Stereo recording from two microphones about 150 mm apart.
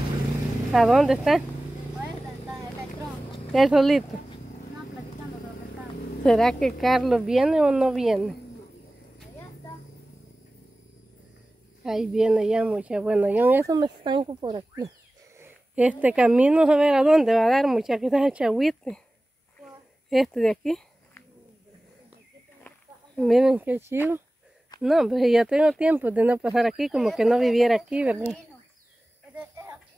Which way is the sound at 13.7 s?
30° right (ahead or behind).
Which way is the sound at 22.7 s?
15° left (ahead or behind).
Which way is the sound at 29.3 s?
15° right (ahead or behind).